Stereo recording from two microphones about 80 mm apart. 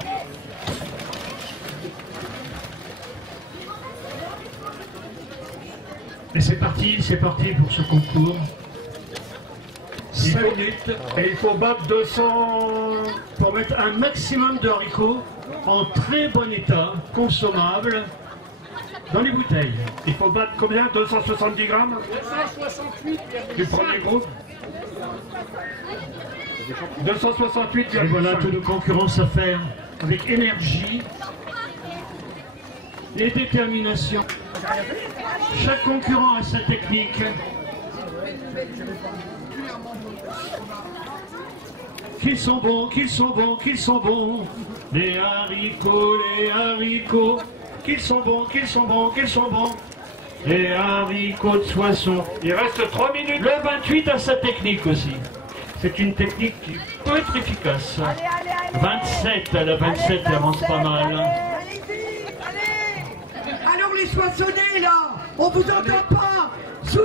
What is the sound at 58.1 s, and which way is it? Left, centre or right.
Speech, centre.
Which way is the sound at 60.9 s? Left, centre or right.
Right.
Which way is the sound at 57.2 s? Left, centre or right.
Right.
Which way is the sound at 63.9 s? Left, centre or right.
Right.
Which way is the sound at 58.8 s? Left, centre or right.
Centre.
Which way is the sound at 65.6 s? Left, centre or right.
Right.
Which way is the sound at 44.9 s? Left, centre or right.
Right.